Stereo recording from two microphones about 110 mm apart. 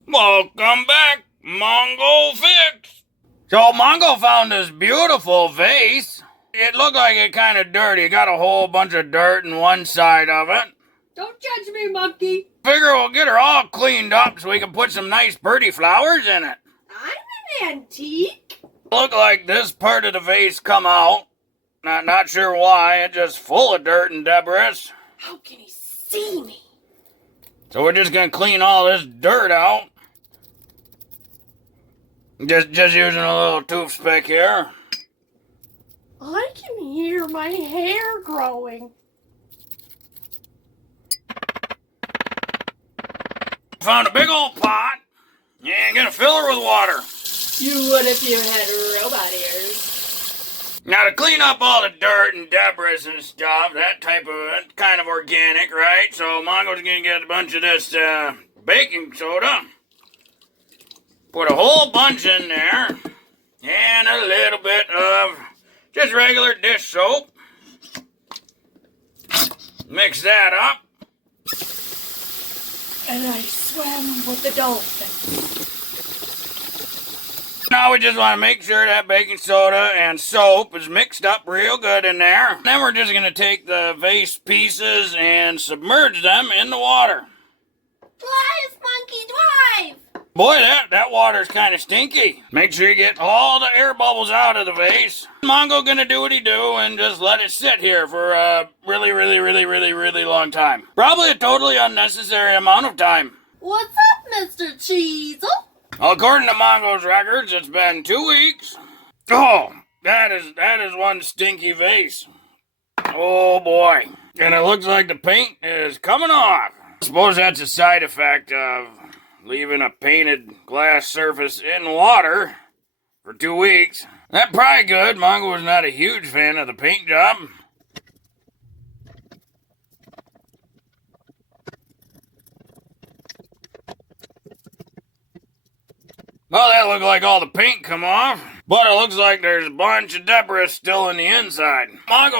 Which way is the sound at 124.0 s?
15° right (ahead or behind).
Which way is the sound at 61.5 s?
15° right (ahead or behind).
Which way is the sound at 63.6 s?
30° right (ahead or behind).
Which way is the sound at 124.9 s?
20° right (ahead or behind).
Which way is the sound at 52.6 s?
30° right (ahead or behind).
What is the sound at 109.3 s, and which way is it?
Speech, 20° right (ahead or behind).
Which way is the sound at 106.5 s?
45° right (ahead or behind).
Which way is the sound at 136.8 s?
25° right (ahead or behind).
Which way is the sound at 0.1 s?
5° right (ahead or behind).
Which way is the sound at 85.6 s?
70° right (ahead or behind).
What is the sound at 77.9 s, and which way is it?
Speech, 25° right (ahead or behind).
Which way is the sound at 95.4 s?
45° right (ahead or behind).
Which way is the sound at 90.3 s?
40° right (ahead or behind).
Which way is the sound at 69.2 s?
Centre (ahead or behind).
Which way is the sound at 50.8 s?
10° right (ahead or behind).